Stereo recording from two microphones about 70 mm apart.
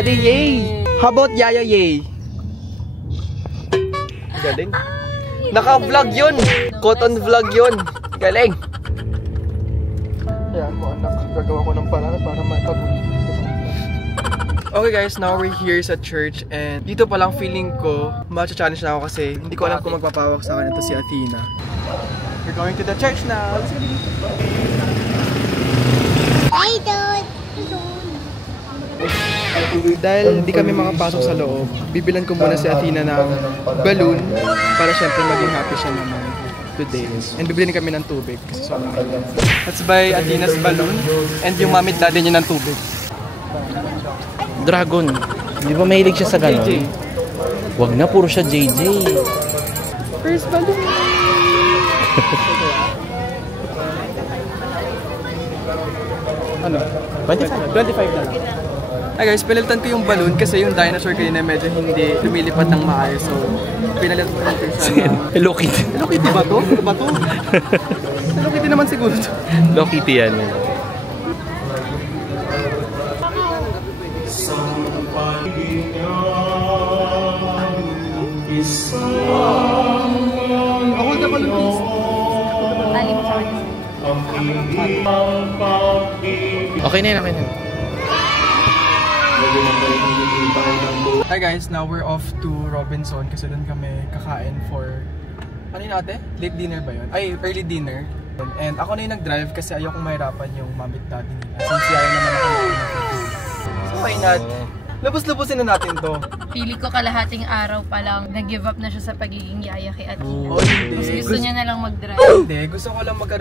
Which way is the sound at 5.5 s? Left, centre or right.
Centre.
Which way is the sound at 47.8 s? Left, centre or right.
Centre.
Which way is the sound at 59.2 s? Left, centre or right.
Centre.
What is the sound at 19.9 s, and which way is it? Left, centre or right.
Speech, right.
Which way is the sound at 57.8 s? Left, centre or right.
Centre.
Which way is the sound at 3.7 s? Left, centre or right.
Centre.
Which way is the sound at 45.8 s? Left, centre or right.
Centre.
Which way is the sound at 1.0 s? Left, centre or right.
Right.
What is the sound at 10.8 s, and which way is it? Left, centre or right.
Speech, centre.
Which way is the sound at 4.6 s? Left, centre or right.
Left.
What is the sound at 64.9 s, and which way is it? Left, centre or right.
Speech, centre.